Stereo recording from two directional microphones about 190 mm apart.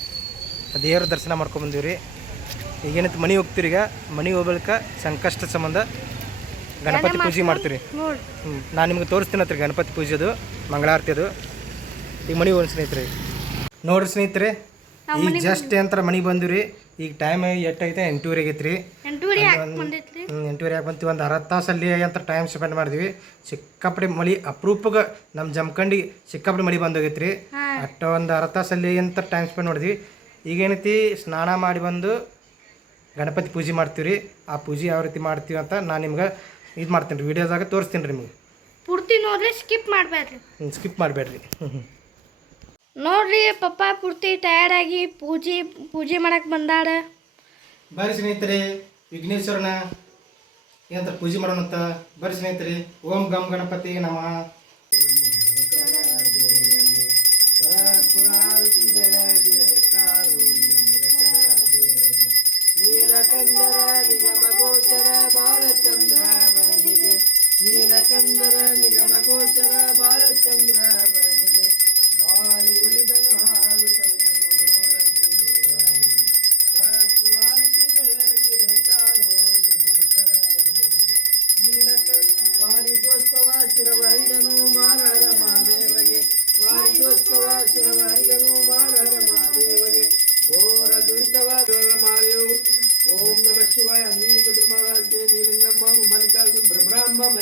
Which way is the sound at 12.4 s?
Centre (ahead or behind).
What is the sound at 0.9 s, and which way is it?
A man's voice, centre (ahead or behind).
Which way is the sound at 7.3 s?
5° right (ahead or behind).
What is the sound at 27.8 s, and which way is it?
A man's voice, centre (ahead or behind).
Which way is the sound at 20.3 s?
Centre (ahead or behind).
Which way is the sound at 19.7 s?
25° left (ahead or behind).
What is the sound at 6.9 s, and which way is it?
Speech, 15° left (ahead or behind).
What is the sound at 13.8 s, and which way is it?
A man's voice, centre (ahead or behind).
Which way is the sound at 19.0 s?
30° left (ahead or behind).